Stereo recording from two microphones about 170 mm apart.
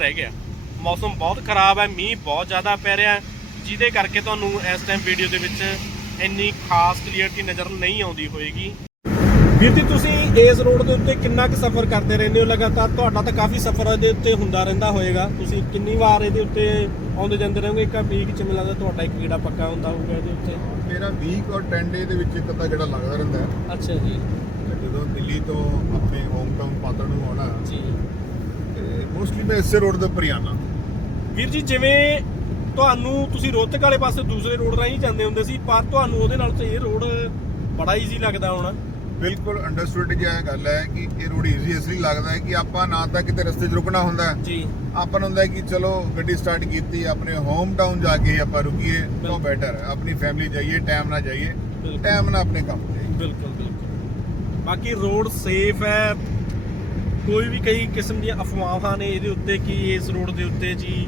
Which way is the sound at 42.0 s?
15° right (ahead or behind).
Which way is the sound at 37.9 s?
45° left (ahead or behind).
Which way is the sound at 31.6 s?
45° left (ahead or behind).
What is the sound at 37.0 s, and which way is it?
Vehicle, 50° left (ahead or behind).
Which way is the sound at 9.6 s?
20° left (ahead or behind).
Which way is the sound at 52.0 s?
15° right (ahead or behind).